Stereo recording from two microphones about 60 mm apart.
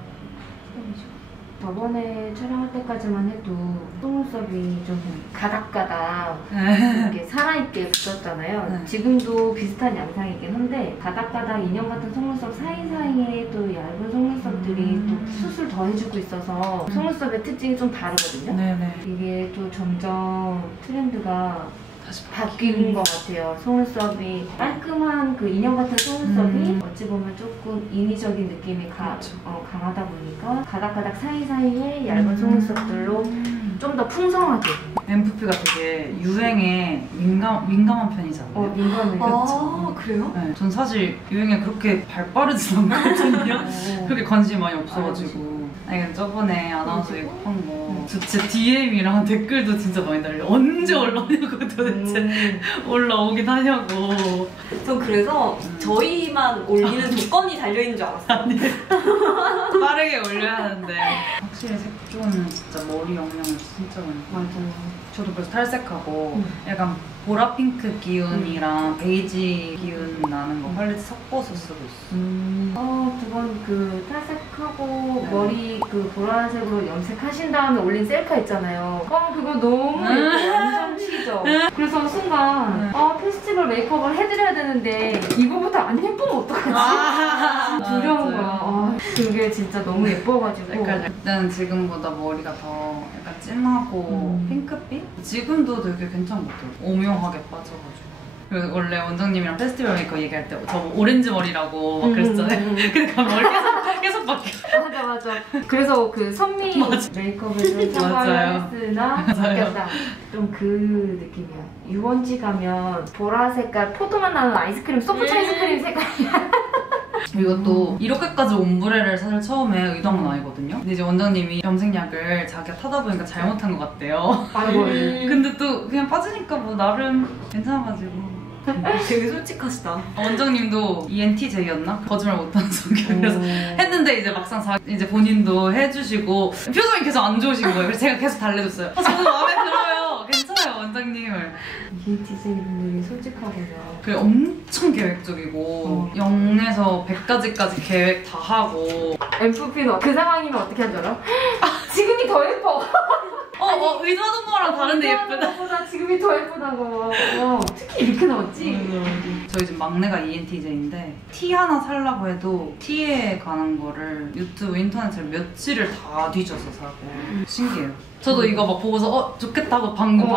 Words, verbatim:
저번에 촬영할 때까지만 해도 속눈썹이 좀 가닥가닥 이렇게 살아있게 붙었잖아요. 네. 지금도 비슷한 양상이긴 한데 가닥가닥 인형 같은 속눈썹 사이사이에 또 얇은 속눈썹들이 음. 또 수술 더 해주고 있어서 속눈썹의 특징이 좀 다르거든요. 네네. 이게 또 점점 트렌드가 다시 바뀌는 것 같아요. 속눈썹이 깔끔한 그 인형 같은 속눈썹이 음. 어찌 보면 조금 인위적인 느낌이 가, 그렇죠. 어, 강하다 보니까 가닥가닥 사이사이에 얇은 음. 속눈썹들로 음. 좀 더 풍성하게. 엠프피가 되게 유행에 민감, 민감한 편이잖아요. 어, 민감해. 아, 그래요? 네. 전 사실 유행에 그렇게 발 빠르진 않거든요. 그렇게 관심이 많이 없어가지고. 아니, 저번에 아나운서 이거 한 거 제 디엠이랑 댓글도 진짜 많이 달려. 언제 올라오냐고 도대체 음. 올라오긴 하냐고. 전 그래서 음. 저희만 올리는 조건이 달려있는 줄 알았어요. 아니, 빠르게 올려야 하는데 확실히 색조는 진짜 머리 영향을 진짜 많이 맞아요. 저도 그래서 탈색하고 음. 약간 보라핑크 기운이랑 음. 베이지 기운 나는 거 팔레트 섞어서 쓰고 있어. 음. 어, 두 번 그 탈색하고 네. 머리 그 보라색으로 염색하신 다음에 올린 셀카 있잖아요. 어, 그거 너무 예뻐요. 완전 치죠. 그래서 순간 네. 어, 페스티벌 메이크업을 해드려야 되는데 이거보다 안 예쁘면 어떡하지? 아 두려운 거야. 아, 그게 진짜 너무 예뻐가지고. 일단 지금보다 머리가 더 약간 진하고 음. 핑크빛? 지금도 되게 괜찮은 것 같아요. 오묘하게 빠져가지고. 그리고 원래 원장님이랑 페스티벌 메이크업 얘기할 때 저 오렌지 머리라고 막 음, 그랬잖아요. 음, 음. 근데 머리 계속, 계속 바뀌어. 맞아 맞아. 그래서 그 선미 메이크업을 참고를 했으나 바뀌었다. 좀 그 느낌이야. 유원지 가면 보라 색깔 포도맛 나는 아이스크림, 소프트 아이스크림 색깔이야. 이것도 이렇게까지 옴브레를 사실 처음에 의도한 건 아니거든요. 근데 이제 원장님이 염색약을 자기가 타다 보니까 잘못한 것 같대요. 아이고. 근데 또 그냥 빠지니까 뭐 나름 괜찮아가지고. 되게 솔직하시다. 원장님도 이엔티제이였나? 거짓말 못하는 성격이라서 했는데 이제 막상 자, 이제 본인도 해주시고 표정이 계속 안 좋으신 거예요. 그래서 제가 계속 달래줬어요. 아, 저도 마음에 들어요. 괜찮아요, 원장님을. 이엔티제이분들이 솔직하거든요. 그래, 엄청 계획적이고 어. 영에서 백까지까지 계획 다 하고. 엠프피는 그 상황이면 어떻게 한 줄 알아? 지금이 더 예뻐. 어, 아니, 어, 의도하던 거랑 다른데 예쁘다. 보다 지금이 더 예쁘다고. 와, 어떻게 이렇게 나왔지? 음. 저희 집 막내가 이엔티제이인데 티 하나 살라고 해도 티에 관한 거를 유튜브, 인터넷을 며칠을 다 뒤져서 사고. 음. 신기해요. 저도 음. 이거 막 보고서 어, 좋겠다고 방금 어,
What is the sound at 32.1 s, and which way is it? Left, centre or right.
Speech, left.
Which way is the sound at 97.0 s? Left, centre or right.
Centre.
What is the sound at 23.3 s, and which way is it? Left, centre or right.
Speech, centre.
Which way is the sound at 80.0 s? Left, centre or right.
Centre.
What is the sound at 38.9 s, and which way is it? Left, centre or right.
Speech, centre.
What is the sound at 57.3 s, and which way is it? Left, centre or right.
A woman's voice, right.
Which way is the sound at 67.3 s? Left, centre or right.
Centre.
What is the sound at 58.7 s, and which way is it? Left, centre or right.
Chuckle, right.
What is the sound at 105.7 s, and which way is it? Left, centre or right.
Speech, left.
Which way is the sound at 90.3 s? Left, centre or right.
Left.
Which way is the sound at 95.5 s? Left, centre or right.
Centre.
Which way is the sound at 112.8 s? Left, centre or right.
Left.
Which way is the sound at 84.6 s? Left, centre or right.
Left.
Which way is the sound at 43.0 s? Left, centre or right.
Right.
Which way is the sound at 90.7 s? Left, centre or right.
Centre.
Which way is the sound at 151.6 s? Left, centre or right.
Centre.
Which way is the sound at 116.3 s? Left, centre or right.
Left.